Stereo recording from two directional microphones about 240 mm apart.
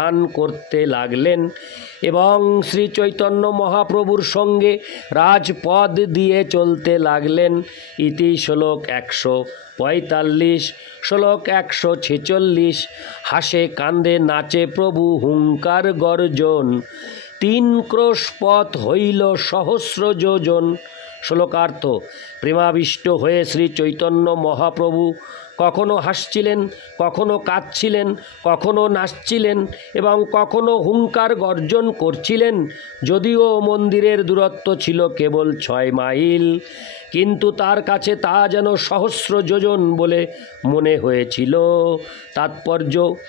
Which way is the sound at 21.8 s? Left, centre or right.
Left.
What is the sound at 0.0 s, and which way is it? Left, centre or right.
A man's voice, left.